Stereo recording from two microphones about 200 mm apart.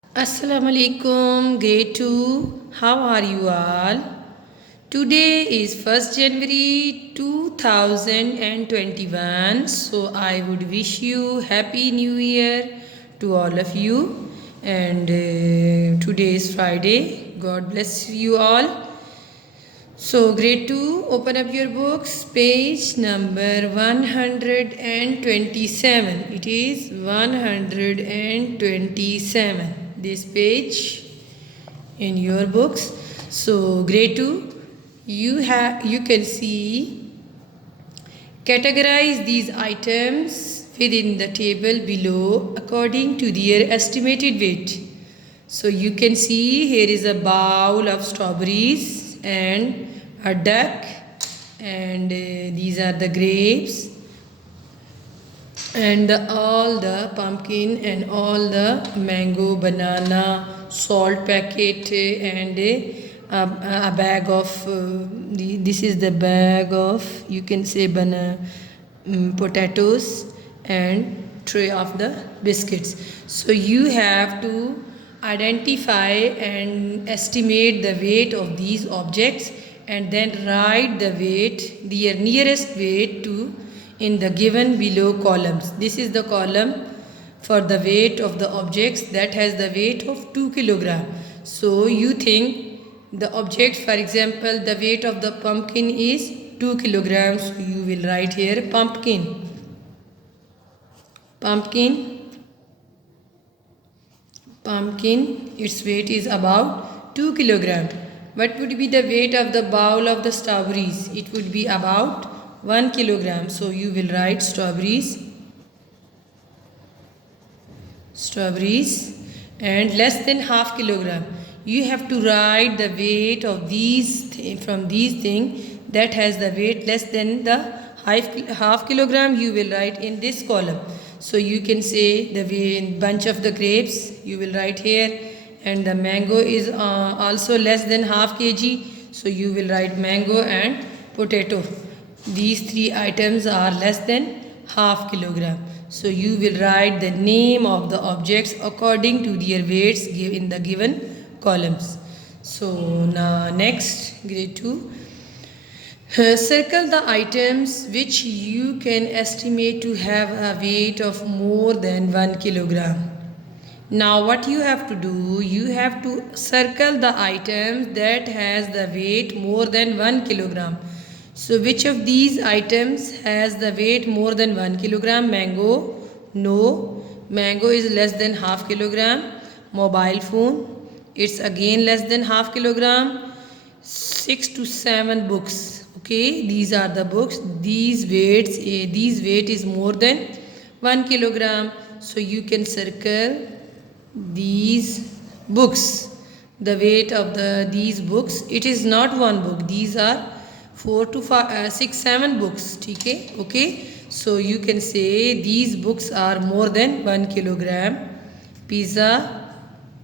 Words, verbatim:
Assalamualaikum, grade two. How are you all? Today is first January two thousand twenty-one. So I would wish you happy new year to all of you. And uh, today is Friday. God bless you all. So grade two, open up your books, page number one hundred twenty-seven. It is one hundred twenty-seven. This page in your books. So grade two, you have you can see, categorize these items within the table below according to their estimated weight. So you can see here is a bowl of strawberries and a duck, and uh, these are the grapes and the, all the pumpkin and all the mango, banana, salt packet, and a, a bag of uh, the, this is the bag of, you can say, banana, um, potatoes, and tray of the biscuits. So you have to identify and estimate the weight of these objects and then write the weight, their nearest weight to in the given below columns. This is the column for the weight of the objects that has the weight of two kilogram. So you think the object, for example, the weight of the pumpkin is two kilograms. So you will write here pumpkin. Pumpkin. Pumpkin, its weight is about two kilogram. What would be the weight of the bowl of the strawberries? It would be about one kilogram. So you will write strawberries. Strawberries and less than half kilogram. You have to write the weight of these th from these things that has the weight less than the half, half kilogram. You will write in this column. So you can say the way bunch of the grapes, you will write here, and the mango is uh, also less than half kg. So you will write mango and potato. These three items are less than half kilogram. So you will write the name of the objects according to their weights in the given columns. So now next, grade two. Uh, circle the items which you can estimate to have a weight of more than one kilogram. Now what you have to do, you have to circle the items that has the weight more than one kilogram. So which of these items has the weight more than one kilogram? Mango, no. Mango is less than half kilogram. Mobile phone, it's again less than half kilogram. Six to seven books. Okay, these are the books. These weights, eh, these weight is more than one kilogram. So you can circle these books. The weight of the these books, it is not one book. These are four to five, uh, six, seven books. Okay, okay. So you can say these books are more than one kilogram. Pizza,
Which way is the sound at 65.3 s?
45° right (ahead or behind).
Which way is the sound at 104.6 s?
40° right (ahead or behind).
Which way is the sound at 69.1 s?
45° right (ahead or behind).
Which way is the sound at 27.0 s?
40° right (ahead or behind).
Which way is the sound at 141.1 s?
40° right (ahead or behind).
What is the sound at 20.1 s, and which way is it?
A woman's voice, 50° right (ahead or behind).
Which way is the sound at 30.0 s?
45° right (ahead or behind).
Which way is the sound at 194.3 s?
50° right (ahead or behind).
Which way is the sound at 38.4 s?
45° right (ahead or behind).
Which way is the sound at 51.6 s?
45° right (ahead or behind).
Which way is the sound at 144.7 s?
45° right (ahead or behind).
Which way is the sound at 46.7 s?
45° right (ahead or behind).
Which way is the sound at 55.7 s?
50° right (ahead or behind).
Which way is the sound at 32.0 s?
45° right (ahead or behind).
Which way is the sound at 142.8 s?
40° right (ahead or behind).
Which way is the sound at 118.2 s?
40° right (ahead or behind).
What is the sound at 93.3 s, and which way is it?
A man's voice, 45° right (ahead or behind).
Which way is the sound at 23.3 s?
45° right (ahead or behind).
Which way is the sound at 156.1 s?
50° right (ahead or behind).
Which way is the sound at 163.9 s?
50° right (ahead or behind).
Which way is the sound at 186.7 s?
50° right (ahead or behind).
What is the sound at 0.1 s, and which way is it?
A woman's voice, 45° right (ahead or behind).